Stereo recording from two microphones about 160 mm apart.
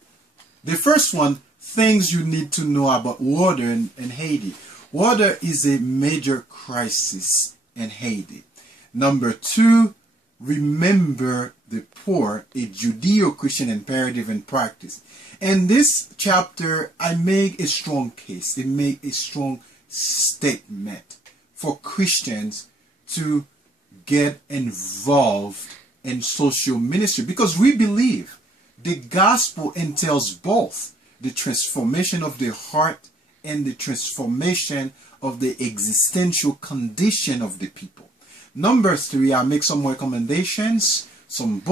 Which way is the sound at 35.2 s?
35° left (ahead or behind).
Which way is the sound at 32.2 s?
35° left (ahead or behind).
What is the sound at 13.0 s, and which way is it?
Speech, 35° left (ahead or behind).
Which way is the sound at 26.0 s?
35° left (ahead or behind).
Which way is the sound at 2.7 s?
35° left (ahead or behind).